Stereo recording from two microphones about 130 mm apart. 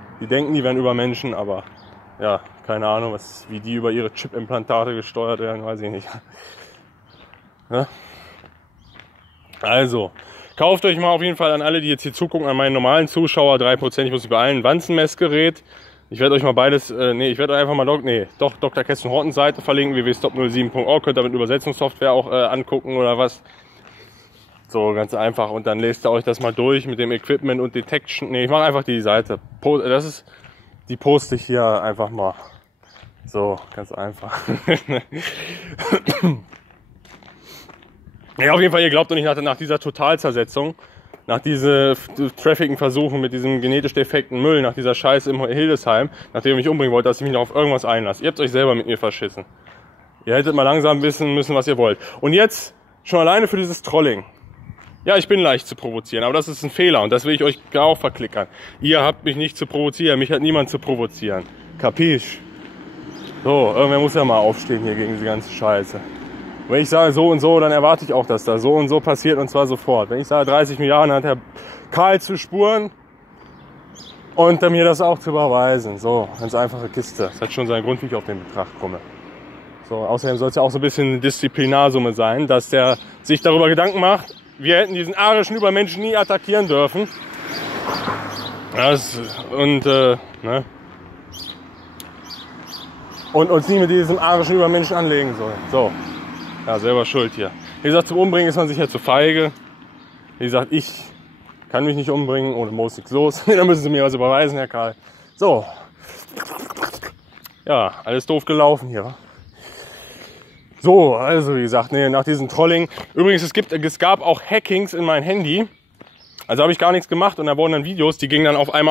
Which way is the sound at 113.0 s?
Centre (ahead or behind).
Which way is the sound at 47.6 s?
10° right (ahead or behind).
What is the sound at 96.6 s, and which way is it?
Speech, 15° right (ahead or behind).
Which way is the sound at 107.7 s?
10° right (ahead or behind).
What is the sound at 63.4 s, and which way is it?
Speech, 15° right (ahead or behind).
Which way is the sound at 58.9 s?
5° right (ahead or behind).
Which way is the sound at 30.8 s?
20° right (ahead or behind).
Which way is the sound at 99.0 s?
Centre (ahead or behind).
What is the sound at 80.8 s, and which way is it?
Speech, 10° right (ahead or behind).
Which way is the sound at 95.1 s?
30° right (ahead or behind).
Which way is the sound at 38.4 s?
10° right (ahead or behind).